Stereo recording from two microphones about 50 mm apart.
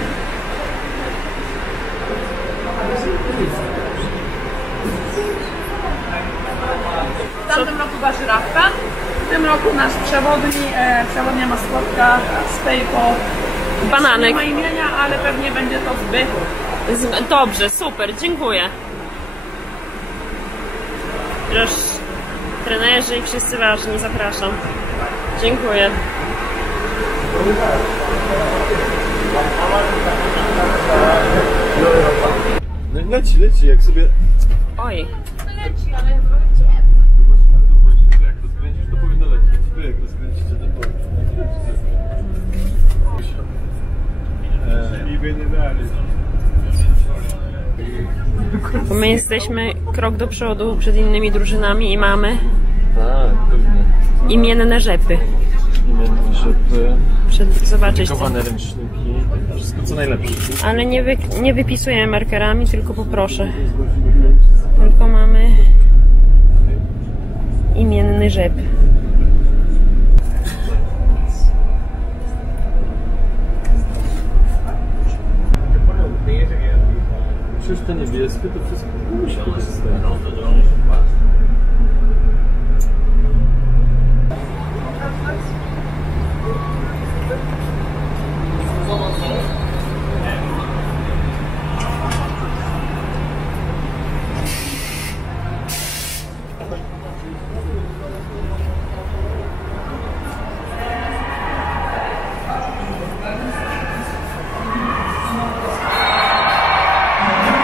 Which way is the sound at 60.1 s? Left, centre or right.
Centre.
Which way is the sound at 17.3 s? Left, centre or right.
Centre.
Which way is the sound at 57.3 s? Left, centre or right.
Right.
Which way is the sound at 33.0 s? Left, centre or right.
Right.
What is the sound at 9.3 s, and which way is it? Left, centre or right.
Speech, centre.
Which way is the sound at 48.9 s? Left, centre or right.
Right.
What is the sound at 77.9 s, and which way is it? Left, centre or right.
Speech, right.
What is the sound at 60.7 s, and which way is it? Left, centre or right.
Speech, centre.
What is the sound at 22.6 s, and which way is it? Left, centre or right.
Speech, right.